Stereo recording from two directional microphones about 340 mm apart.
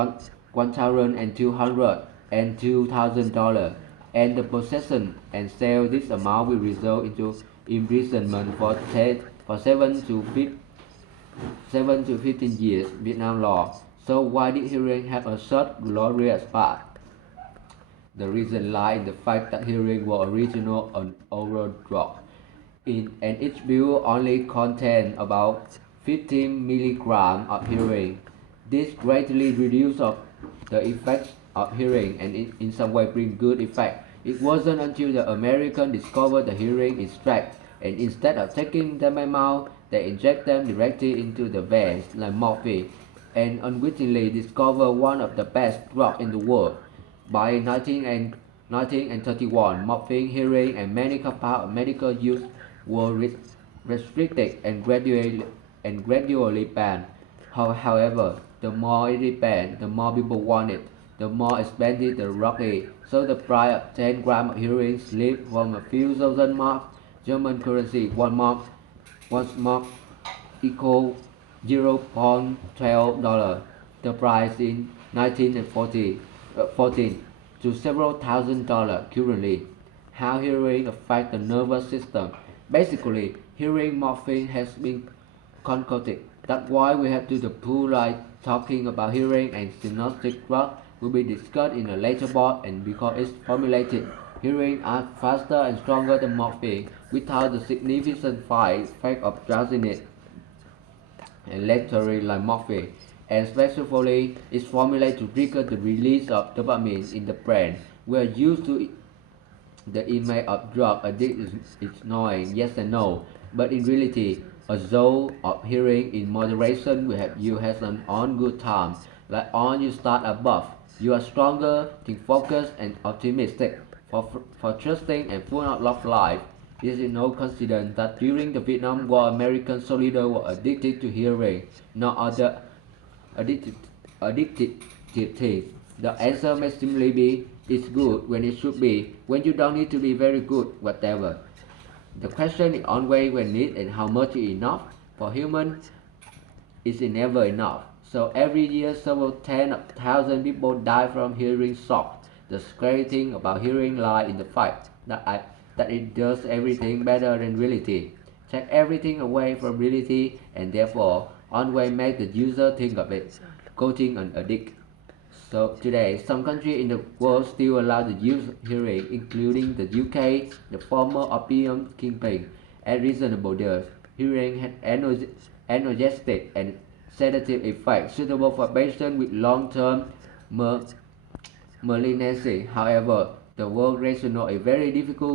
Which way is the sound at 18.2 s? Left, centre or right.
Right.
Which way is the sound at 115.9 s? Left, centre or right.
Right.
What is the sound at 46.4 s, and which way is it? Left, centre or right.
Speech, right.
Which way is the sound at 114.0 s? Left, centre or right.
Right.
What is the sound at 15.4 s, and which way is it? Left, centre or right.
Speech, right.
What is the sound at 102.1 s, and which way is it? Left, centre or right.
Speech, centre.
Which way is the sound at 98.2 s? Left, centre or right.
Centre.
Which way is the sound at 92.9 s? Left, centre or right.
Right.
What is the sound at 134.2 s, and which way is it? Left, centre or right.
Speech, right.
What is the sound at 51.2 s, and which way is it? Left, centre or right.
Speech, right.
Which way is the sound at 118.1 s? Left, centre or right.
Right.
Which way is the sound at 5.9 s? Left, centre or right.
Right.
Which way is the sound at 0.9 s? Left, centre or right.
Right.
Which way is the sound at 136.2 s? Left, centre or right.
Right.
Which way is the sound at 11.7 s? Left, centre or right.
Right.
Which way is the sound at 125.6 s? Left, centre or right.
Right.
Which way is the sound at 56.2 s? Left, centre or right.
Right.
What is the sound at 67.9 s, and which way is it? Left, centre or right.
Speech, right.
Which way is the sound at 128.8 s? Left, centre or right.
Right.